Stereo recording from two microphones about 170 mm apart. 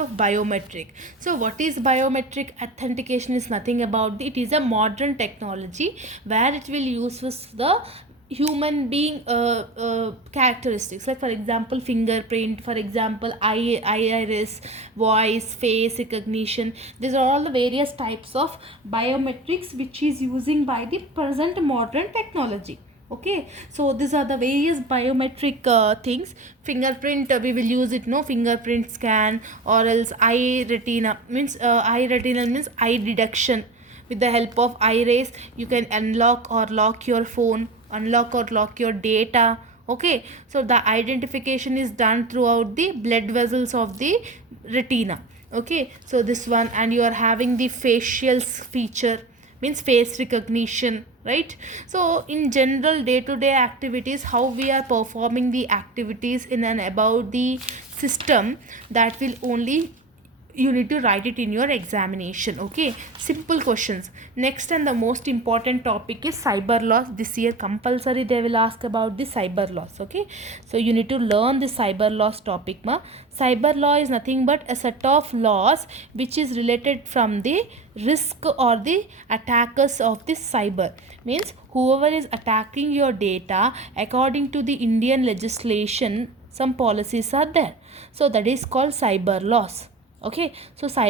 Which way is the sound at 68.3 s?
35° right (ahead or behind).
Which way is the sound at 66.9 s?
55° right (ahead or behind).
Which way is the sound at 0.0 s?
45° right (ahead or behind).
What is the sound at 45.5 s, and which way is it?
A woman's voice, 45° right (ahead or behind).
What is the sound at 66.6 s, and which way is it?
A woman's voice, 35° right (ahead or behind).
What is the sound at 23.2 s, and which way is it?
A woman's voice, 40° right (ahead or behind).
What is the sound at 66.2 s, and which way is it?
A woman's voice, 20° right (ahead or behind).